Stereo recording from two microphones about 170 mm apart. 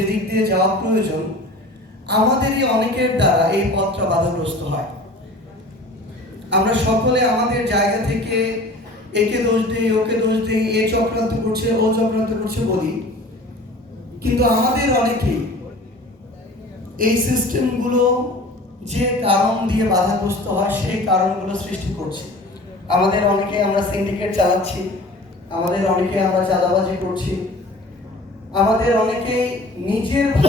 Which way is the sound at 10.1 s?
85° right.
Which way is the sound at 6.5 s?
90° right.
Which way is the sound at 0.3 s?
70° right (ahead or behind).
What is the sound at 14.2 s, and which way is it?
Music, 65° right (ahead or behind).